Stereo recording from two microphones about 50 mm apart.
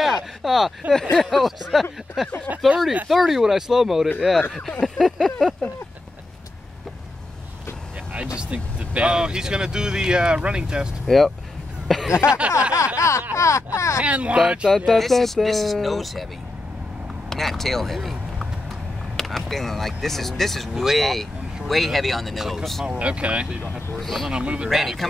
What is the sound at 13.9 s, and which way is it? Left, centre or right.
Speech, right.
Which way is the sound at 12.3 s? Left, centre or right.
Right.